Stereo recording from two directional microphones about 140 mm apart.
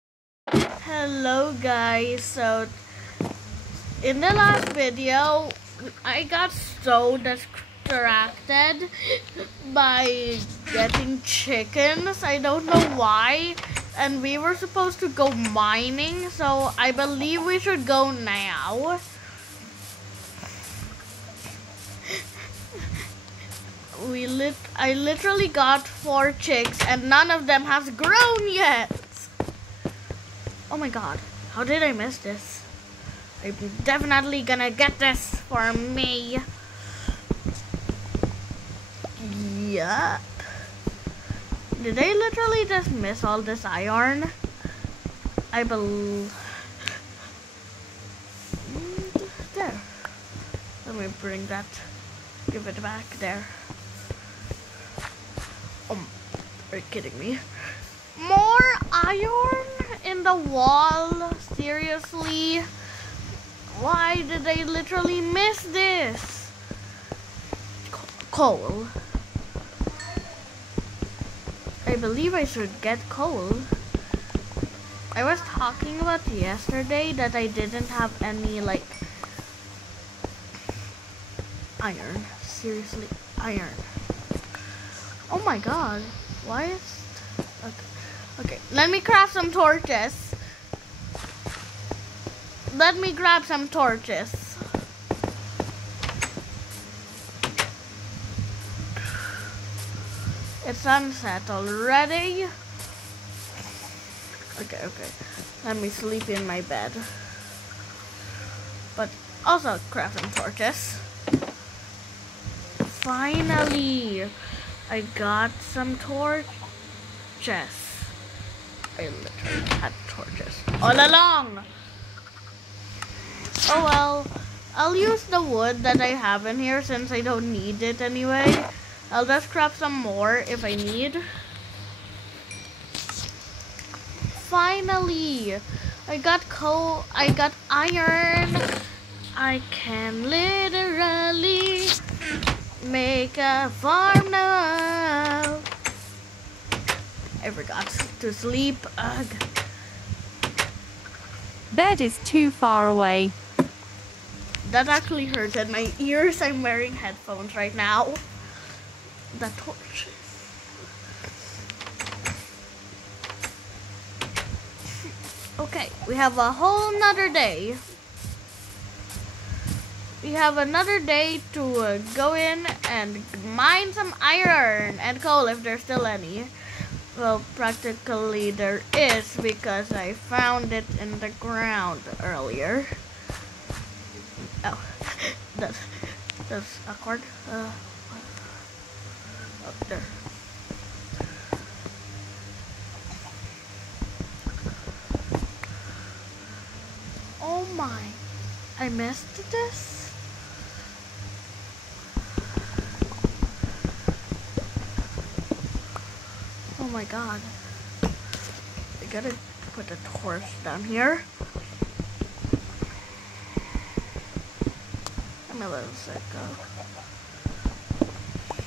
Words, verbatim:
Hello guys, so in the last video I got so distracted by getting chickens. I don't know why, and we were supposed to go mining, so I believe we should go now. We lit I literally got four chicks and none of them has grown yet. Oh my god, how did I miss this? I'm definitely gonna get this for me. Yup. Did I literally just miss all this iron? I believe. There. Let me bring that. Give it back there. Um, are you kidding me? More iron in the wall? Seriously? Why did I literally miss this? Coal. I believe I should get coal. I was talking about yesterday that I didn't have any like iron. Seriously, iron. Oh my god. Why is okay. Okay, let me craft some torches. Let me grab some torches. It's sunset already. Okay, okay. Let me sleep in my bed. But also craft some torches. Finally, I got some torches. I literally had torches all along. Oh well, I'll use the wood that I have in here since I don't need it anyway. I'll just craft some more if I need. Finally, I got coal, I got iron. I can literally make a farm now. I forgot to sleep. Ugh. Bed is too far away. That actually hurted my ears. I'm wearing headphones right now. The torch. Okay, we have a whole nother day. We have another day to uh, go in and mine some iron and coal if there's still any. Well, practically there is because I found it in the ground earlier. Oh, that's, that's awkward. Uh, up there. Oh my, I missed this? Oh my god. I gotta put a torch down here. I'm a little sick though.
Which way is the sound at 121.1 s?
30° right (ahead or behind).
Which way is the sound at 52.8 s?
5° left (ahead or behind).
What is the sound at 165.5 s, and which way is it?
Speech, centre (ahead or behind).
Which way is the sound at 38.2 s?
Centre (ahead or behind).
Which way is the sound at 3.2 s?
Centre (ahead or behind).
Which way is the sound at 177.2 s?
Centre (ahead or behind).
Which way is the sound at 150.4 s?
Centre (ahead or behind).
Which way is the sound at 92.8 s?
Centre (ahead or behind).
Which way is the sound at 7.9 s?
15° right (ahead or behind).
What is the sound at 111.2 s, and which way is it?
Power windows, centre (ahead or behind).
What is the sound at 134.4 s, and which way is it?
A woman's voice, centre (ahead or behind).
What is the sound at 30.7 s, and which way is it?
Speech, centre (ahead or behind).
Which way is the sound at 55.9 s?
Centre (ahead or behind).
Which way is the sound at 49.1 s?
Centre (ahead or behind).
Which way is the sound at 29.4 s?
Centre (ahead or behind).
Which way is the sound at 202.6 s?
5° left (ahead or behind).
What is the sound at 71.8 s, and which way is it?
Speech, 5° left (ahead or behind).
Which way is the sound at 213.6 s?
Centre (ahead or behind).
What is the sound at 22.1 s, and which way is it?
Speech, 5° right (ahead or behind).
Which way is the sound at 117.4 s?
5° right (ahead or behind).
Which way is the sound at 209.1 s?
5° left (ahead or behind).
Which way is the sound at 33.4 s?
5° left (ahead or behind).